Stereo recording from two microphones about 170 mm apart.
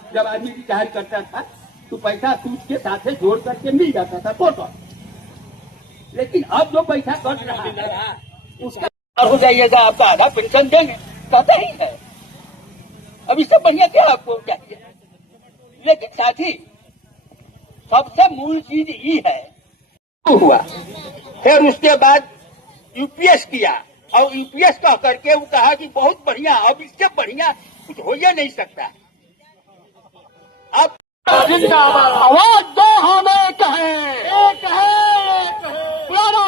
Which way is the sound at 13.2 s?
35° left (ahead or behind).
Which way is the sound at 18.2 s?
40° left (ahead or behind).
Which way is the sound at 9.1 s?
40° left (ahead or behind).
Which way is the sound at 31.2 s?
30° left (ahead or behind).